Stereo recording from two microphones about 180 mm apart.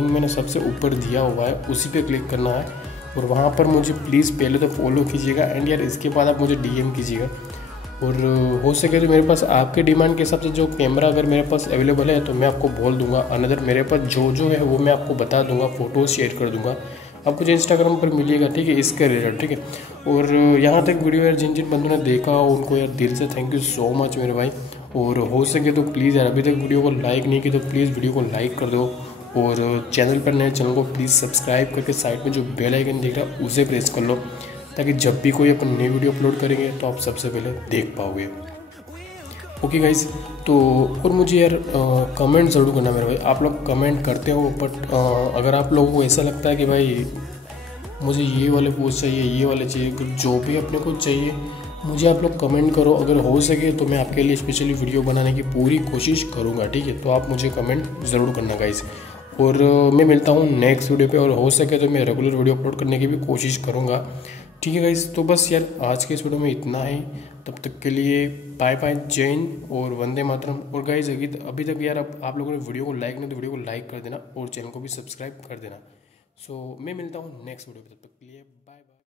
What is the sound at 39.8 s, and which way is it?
A man's voice, 40° left (ahead or behind).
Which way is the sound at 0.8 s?
40° left (ahead or behind).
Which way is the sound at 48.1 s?
35° left (ahead or behind).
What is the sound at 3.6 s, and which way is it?
Speech, 45° left (ahead or behind).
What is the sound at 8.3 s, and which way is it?
Speech, 40° left (ahead or behind).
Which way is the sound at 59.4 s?
40° left (ahead or behind).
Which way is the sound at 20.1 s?
40° left (ahead or behind).